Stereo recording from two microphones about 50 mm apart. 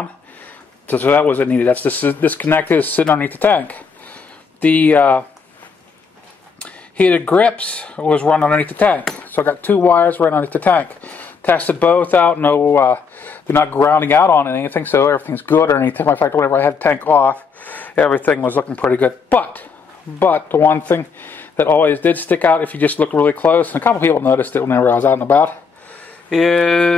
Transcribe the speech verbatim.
So that wasn't needed. That's this. This connector is sitting underneath the tank. The uh, heated grips was run underneath the tank. So I got two wires right underneath the tank. Tested both out. No, uh, they're not grounding out on anything. So everything's good underneath. Matter of fact, whenever I had the tank off, everything was looking pretty good. But, but the one thing that always did stick out, if you just look really close, and a couple people noticed it whenever I was out and about, is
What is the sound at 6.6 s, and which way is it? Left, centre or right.
Speech, left.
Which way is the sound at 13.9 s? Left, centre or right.
Left.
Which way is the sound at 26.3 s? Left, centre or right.
Centre.